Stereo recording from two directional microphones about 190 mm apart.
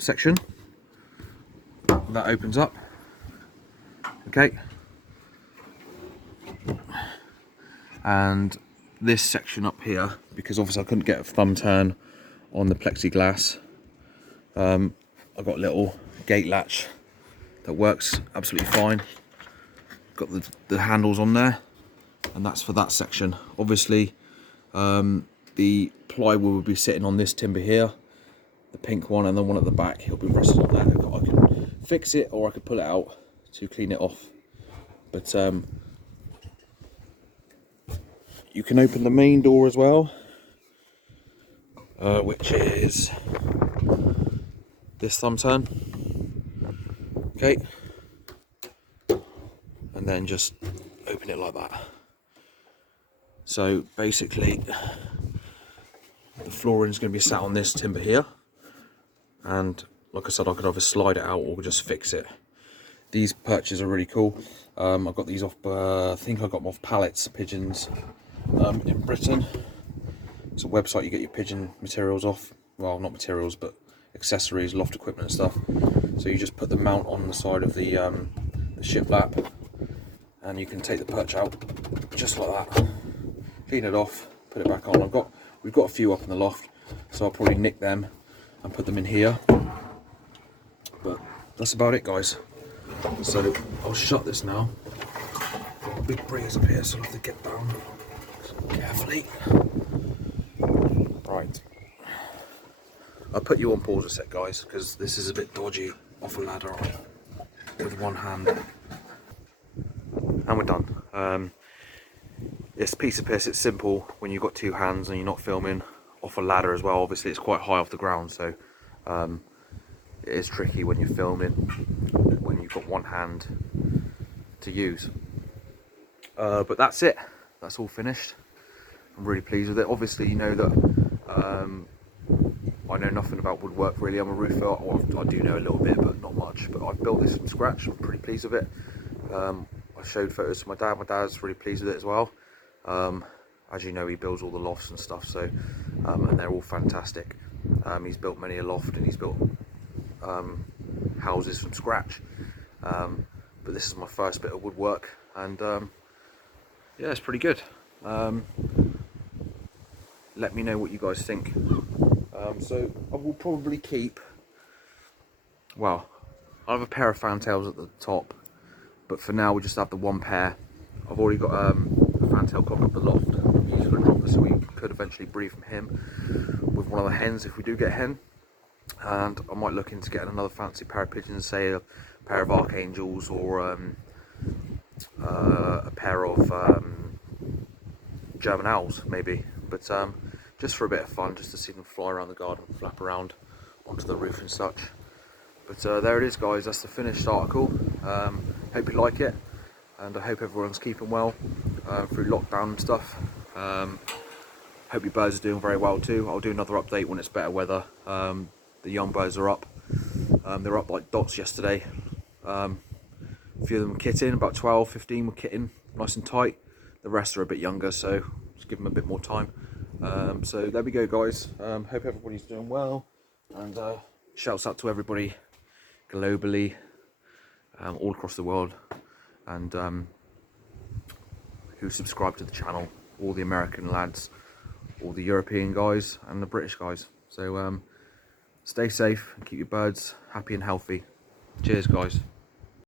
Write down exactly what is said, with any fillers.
section that opens up. Okay, and this section up here, because obviously I couldn't get a thumb turn on the plexiglass, um, I've got a little gate latch that works absolutely fine. Got the, the handles on there, and that's for that section. Obviously um, the plywood will be sitting on this timber here, the pink one, and the one at the back, it'll be rested on there. I can fix it or I could pull it out to clean it off, but um, you can open the main door as well, uh, which is this thumb turn. Okay, and then just open it like that. So basically the flooring is going to be sat on this timber here, and like I said, I could either slide it out or just fix it. These perches are really cool. Um, I got these off, uh, I think I got them off Pallets Pigeons um, in Britain. It's a website you get your pigeon materials off. Well, not materials, but accessories, loft equipment and stuff. So you just put the mount on the side of the, um, the shiplap, and you can take the perch out just like that. Clean it off, put it back on. I've got, we've got a few up in the loft, so I'll probably nick them and put them in here. But that's about it, guys. So I'll shut this now. Got a big breeze up here, so I'll have to get down carefully. Right. I'll put you on pause a sec, guys, because this is a bit dodgy off a ladder with one hand. And we're done. Um, this piece of piss, it's simple when you've got two hands and you're not filming off a ladder as well. Obviously it's quite high off the ground, so um, it is tricky when you're filming when you've got one hand to use. Uh, but that's it. That's all finished. I'm really pleased with it. Obviously, you know that um, I know nothing about woodwork really. I'm a roofer, or I do know a little bit, but not much. But I've built this from scratch. I'm pretty pleased with it. Um, I showed photos to my dad. My dad's really pleased with it as well. Um, as you know, he builds all the lofts and stuff, so um, and they're all fantastic. Um, he's built many a loft, and he's built um, houses from scratch. Um, but this is my first bit of woodwork, and um, yeah, it's pretty good. Um, let me know what you guys think. Um, so I will probably keep, well, I have a pair of fantails at the top, but for now we'll just have the one pair. I've already got um, a fantail cock up the loft. He's got a dropper, so we could eventually breed from him with one of the hens if we do get a hen. And I might look into getting another fancy pair of pigeons, say a pair of Archangels, or um, uh, a pair of um, German owls maybe, but um, just for a bit of fun, just to see them fly around the garden, flap around onto the roof and such. But uh, there it is, guys. That's the finished article. Um, hope you like it, and I hope everyone's keeping well uh, through lockdown and stuff. Um, hope your birds are doing very well too. I'll do another update when it's better weather. Um, the young birds are up. Um, they were up like dots yesterday. Um, a few of them were kitting, about twelve, fifteen were kitting, nice and tight. The rest are a bit younger, so just give them a bit more time. Um, so there we go, guys. Um, hope everybody's doing well, and uh, shouts out to everybody globally, um, all across the world, and um, who subscribe to the channel, all the American lads, all the European guys, and the British guys. So um, stay safe and keep your birds happy and healthy. Cheers, guys.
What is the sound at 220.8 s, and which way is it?
Speech, 10° right (ahead or behind).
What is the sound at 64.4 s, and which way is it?
Speech, 30° left (ahead or behind).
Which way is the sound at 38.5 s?
40° left (ahead or behind).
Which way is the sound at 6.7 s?
25° left (ahead or behind).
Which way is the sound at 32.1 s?
30° left (ahead or behind).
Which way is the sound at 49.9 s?
40° left (ahead or behind).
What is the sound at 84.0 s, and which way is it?
Speech, 25° left (ahead or behind).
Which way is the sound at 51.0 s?
40° left (ahead or behind).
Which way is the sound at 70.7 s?
15° left (ahead or behind).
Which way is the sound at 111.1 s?
Centre (ahead or behind).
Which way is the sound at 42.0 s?
35° left (ahead or behind).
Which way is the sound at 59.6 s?
35° left (ahead or behind).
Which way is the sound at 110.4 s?
15° left (ahead or behind).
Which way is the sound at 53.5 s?
25° left (ahead or behind).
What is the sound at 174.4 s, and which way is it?
Speech, 15° left (ahead or behind).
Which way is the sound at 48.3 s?
15° left (ahead or behind).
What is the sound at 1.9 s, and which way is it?
Speech, 20° left (ahead or behind).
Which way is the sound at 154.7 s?
10° left (ahead or behind).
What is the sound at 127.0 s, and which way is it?
Speech, 15° left (ahead or behind).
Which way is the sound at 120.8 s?
10° left (ahead or behind).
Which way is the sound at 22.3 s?
35° left (ahead or behind).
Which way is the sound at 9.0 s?
Centre (ahead or behind).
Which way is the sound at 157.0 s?
Centre (ahead or behind).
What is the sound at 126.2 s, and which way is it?
Speech, centre (ahead or behind).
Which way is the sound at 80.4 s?
15° left (ahead or behind).